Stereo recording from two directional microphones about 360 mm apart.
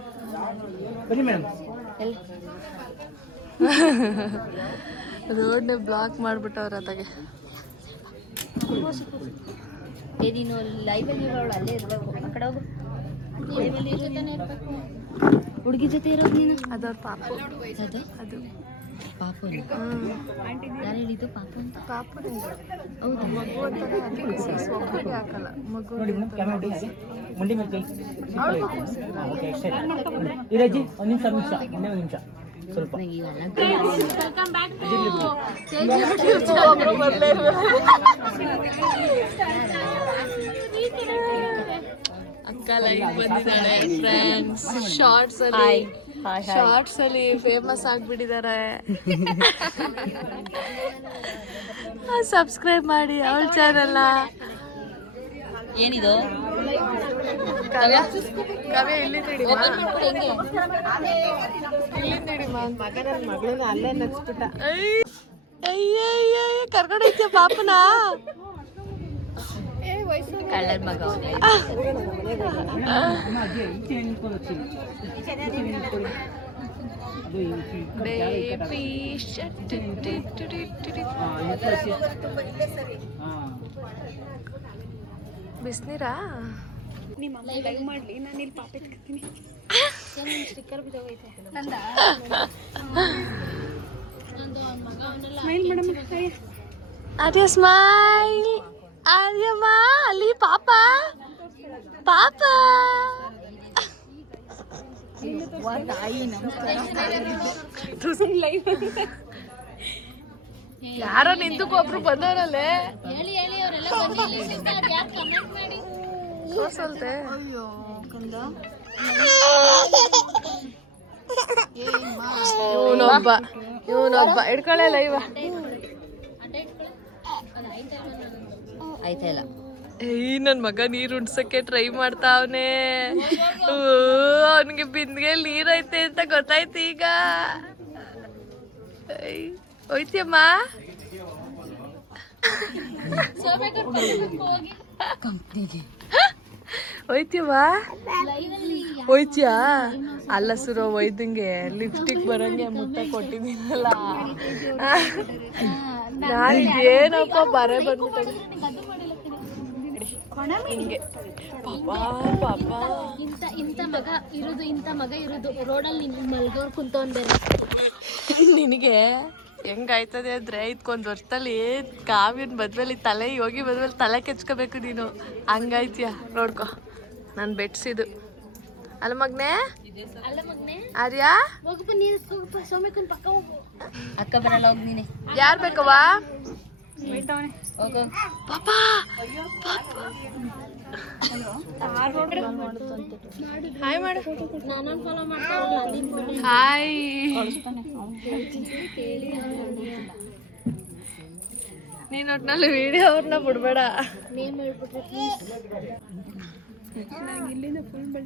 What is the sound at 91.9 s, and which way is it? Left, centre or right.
A woman's voice, centre.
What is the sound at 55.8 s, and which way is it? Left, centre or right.
A woman's voice, centre.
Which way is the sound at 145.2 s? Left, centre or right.
Centre.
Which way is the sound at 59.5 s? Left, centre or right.
Centre.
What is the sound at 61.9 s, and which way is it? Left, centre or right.
Speech, centre.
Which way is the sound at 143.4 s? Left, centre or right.
Centre.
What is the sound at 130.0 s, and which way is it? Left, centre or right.
Speech, centre.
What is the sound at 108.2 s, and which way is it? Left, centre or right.
A woman's voice, centre.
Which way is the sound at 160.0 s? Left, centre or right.
Centre.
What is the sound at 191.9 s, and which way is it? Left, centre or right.
A woman's voice, centre.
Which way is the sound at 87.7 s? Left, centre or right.
Right.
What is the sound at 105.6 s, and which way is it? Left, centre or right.
A woman's voice, centre.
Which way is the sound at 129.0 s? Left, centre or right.
Centre.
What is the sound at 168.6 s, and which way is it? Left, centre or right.
A woman's voice, centre.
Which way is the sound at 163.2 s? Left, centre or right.
Centre.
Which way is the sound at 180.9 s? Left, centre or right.
Centre.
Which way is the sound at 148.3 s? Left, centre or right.
Centre.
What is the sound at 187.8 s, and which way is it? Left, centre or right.
Speech, centre.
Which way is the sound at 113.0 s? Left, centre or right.
Centre.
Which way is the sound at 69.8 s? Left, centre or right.
Right.